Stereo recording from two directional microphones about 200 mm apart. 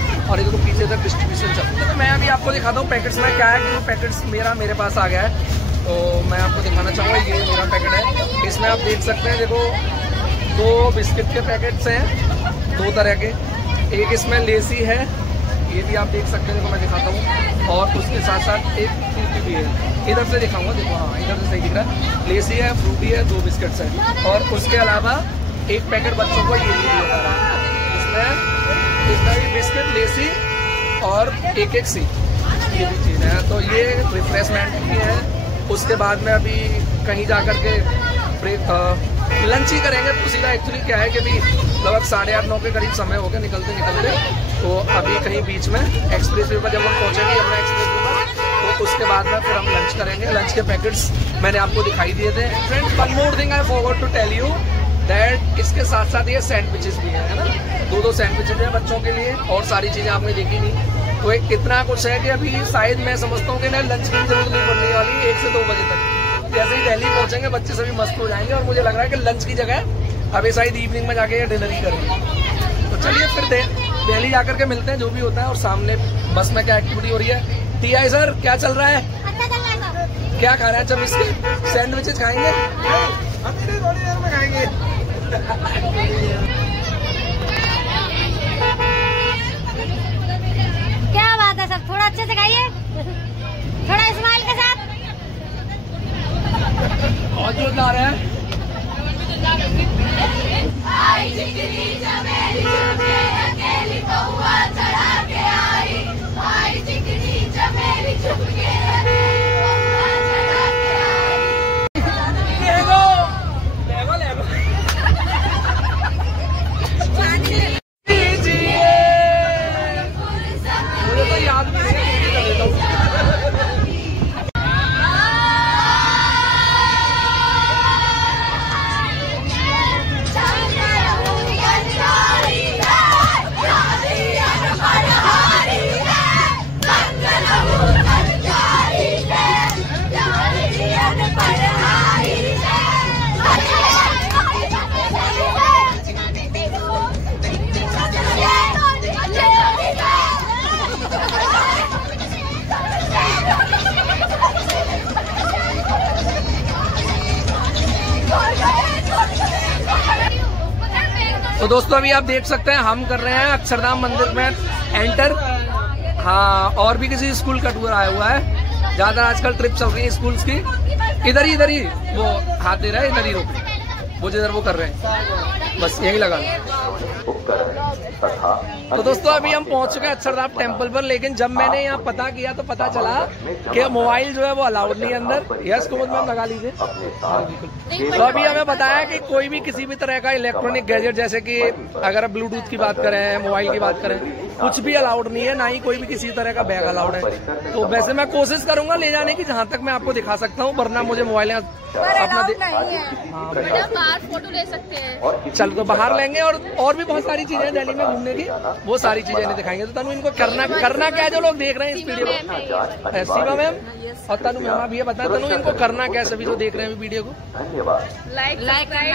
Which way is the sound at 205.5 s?
5° right (ahead or behind).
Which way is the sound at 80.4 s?
25° left (ahead or behind).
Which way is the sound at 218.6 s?
25° left (ahead or behind).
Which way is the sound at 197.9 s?
10° right (ahead or behind).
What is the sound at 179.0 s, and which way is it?
Speech, 5° right (ahead or behind).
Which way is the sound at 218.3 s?
10° left (ahead or behind).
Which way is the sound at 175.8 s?
5° left (ahead or behind).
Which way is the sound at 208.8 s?
5° right (ahead or behind).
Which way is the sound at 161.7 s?
Centre (ahead or behind).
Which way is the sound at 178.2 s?
25° left (ahead or behind).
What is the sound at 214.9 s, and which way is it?
Speech, 5° right (ahead or behind).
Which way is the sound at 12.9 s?
Centre (ahead or behind).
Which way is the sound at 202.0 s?
10° left (ahead or behind).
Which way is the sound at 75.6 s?
25° left (ahead or behind).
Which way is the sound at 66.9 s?
Centre (ahead or behind).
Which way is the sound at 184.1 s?
5° right (ahead or behind).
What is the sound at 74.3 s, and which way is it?
Speech, centre (ahead or behind).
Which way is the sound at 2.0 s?
5° left (ahead or behind).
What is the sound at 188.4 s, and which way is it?
A man's voice, 10° right (ahead or behind).